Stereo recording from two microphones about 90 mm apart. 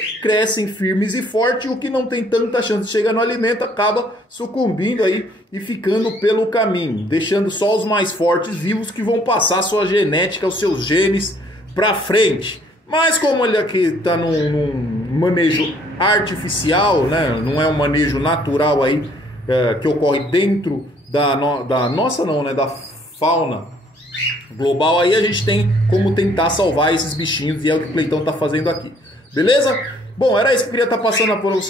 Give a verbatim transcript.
crescem firmes e fortes, e o que não tem tanta chance de chegar no alimento acaba sucumbindo aí e ficando pelo caminho, deixando só os mais fortes vivos, que vão passar sua genética, os seus genes para frente. Mas como ele aqui está num, num manejo artificial, né? Não é um manejo natural aí é, que ocorre dentro da, no, da nossa não, né? Da fauna global, aí a gente tem como tentar salvar esses bichinhos, e é o que o Cleitão está fazendo aqui. Beleza? Bom, era isso que eu queria estar passando para você.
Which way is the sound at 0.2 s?
55° left (ahead or behind).